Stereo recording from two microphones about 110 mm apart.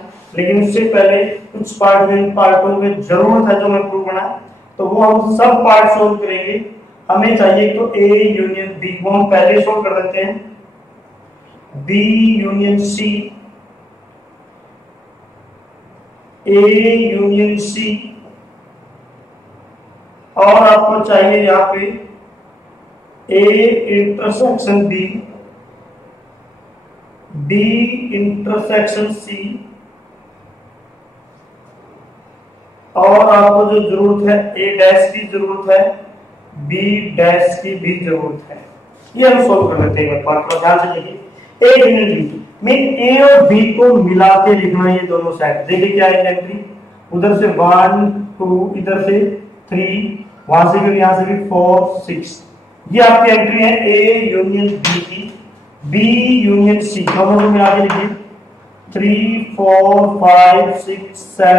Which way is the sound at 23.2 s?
25° left (ahead or behind).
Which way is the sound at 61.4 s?
20° left (ahead or behind).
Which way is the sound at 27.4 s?
25° left (ahead or behind).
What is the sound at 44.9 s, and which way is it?
A man's voice, centre (ahead or behind).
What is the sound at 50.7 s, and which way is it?
A man's voice, 30° left (ahead or behind).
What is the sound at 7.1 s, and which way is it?
Speech, 30° left (ahead or behind).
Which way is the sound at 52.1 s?
20° left (ahead or behind).